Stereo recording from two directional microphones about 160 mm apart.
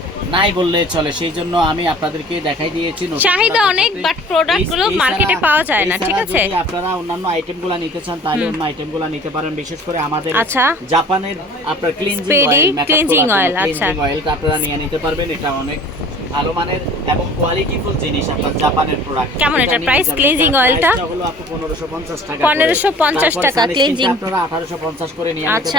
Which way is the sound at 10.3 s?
15° right (ahead or behind).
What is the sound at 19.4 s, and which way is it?
A woman's voice, 10° right (ahead or behind).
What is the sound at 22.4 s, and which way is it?
A woman's voice, 10° right (ahead or behind).